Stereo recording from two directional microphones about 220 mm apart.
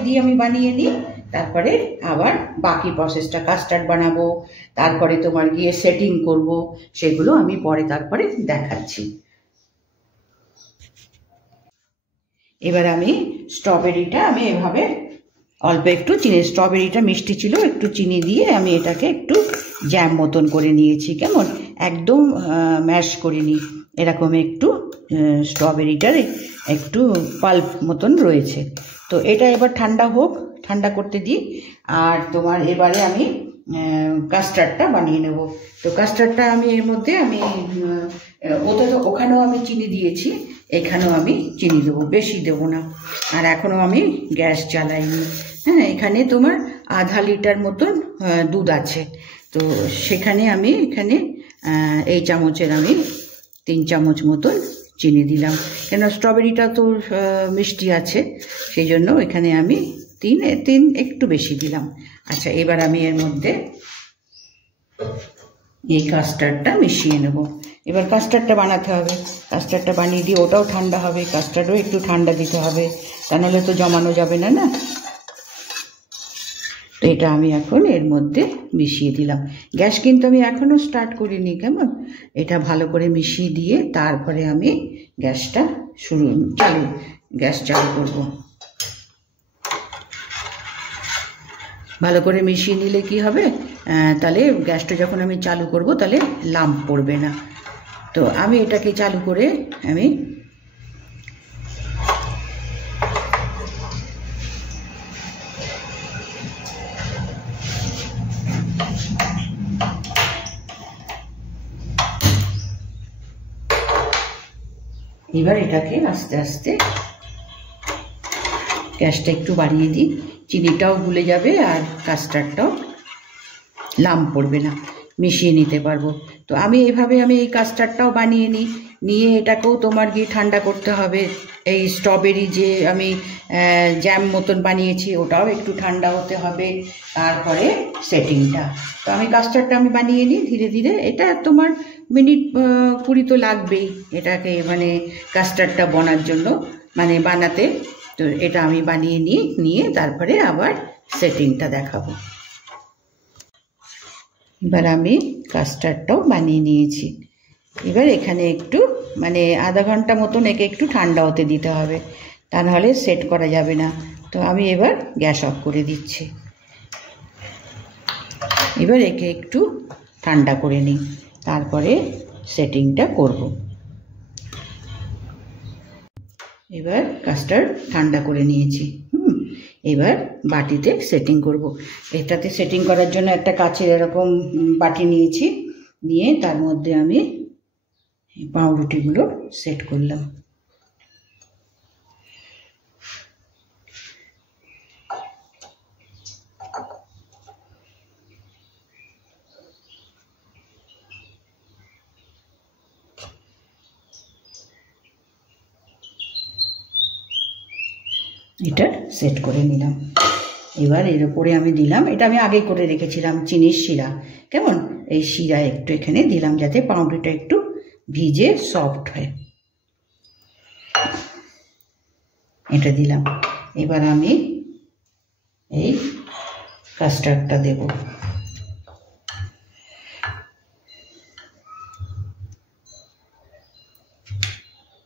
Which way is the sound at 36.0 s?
50° right (ahead or behind).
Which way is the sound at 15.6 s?
30° right (ahead or behind).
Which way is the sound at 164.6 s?
35° right (ahead or behind).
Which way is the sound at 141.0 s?
45° right (ahead or behind).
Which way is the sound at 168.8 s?
40° right (ahead or behind).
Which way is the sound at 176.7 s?
35° right (ahead or behind).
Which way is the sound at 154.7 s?
35° right (ahead or behind).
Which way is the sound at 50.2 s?
50° right (ahead or behind).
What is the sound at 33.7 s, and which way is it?
Speech, 35° right (ahead or behind).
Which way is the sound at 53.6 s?
45° right (ahead or behind).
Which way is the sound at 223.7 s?
40° right (ahead or behind).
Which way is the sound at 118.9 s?
45° right (ahead or behind).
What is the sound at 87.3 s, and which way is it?
Speech, 50° right (ahead or behind).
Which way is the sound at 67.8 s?
30° right (ahead or behind).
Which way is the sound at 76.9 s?
20° right (ahead or behind).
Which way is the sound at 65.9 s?
50° right (ahead or behind).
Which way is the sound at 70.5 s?
30° right (ahead or behind).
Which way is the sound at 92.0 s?
45° right (ahead or behind).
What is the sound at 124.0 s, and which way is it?
Speech, 45° right (ahead or behind).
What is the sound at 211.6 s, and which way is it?
Speech, 30° right (ahead or behind).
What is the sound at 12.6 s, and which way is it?
Speech, 35° right (ahead or behind).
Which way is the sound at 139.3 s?
40° right (ahead or behind).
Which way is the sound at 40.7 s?
50° right (ahead or behind).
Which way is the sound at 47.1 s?
45° right (ahead or behind).